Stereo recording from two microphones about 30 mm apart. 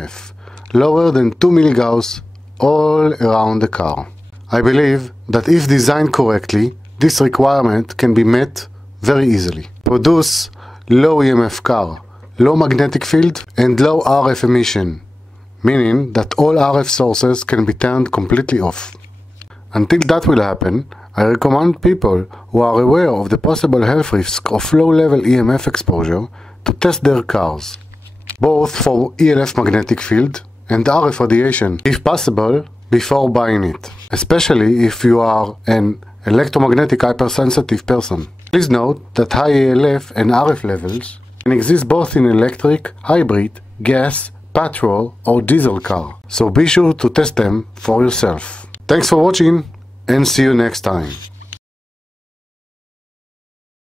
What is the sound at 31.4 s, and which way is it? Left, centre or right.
Speech, left.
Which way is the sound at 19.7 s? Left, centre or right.
Centre.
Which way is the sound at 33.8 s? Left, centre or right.
Left.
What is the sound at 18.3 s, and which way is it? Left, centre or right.
Speech, left.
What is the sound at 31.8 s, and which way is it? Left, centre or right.
Speech, left.